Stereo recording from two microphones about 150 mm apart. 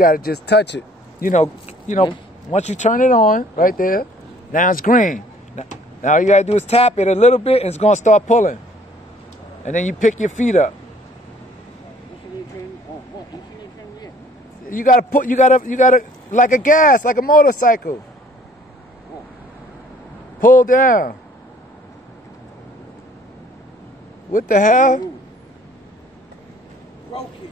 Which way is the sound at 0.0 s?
75° left (ahead or behind).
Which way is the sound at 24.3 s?
55° left (ahead or behind).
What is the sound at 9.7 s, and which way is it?
Speech, 55° left (ahead or behind).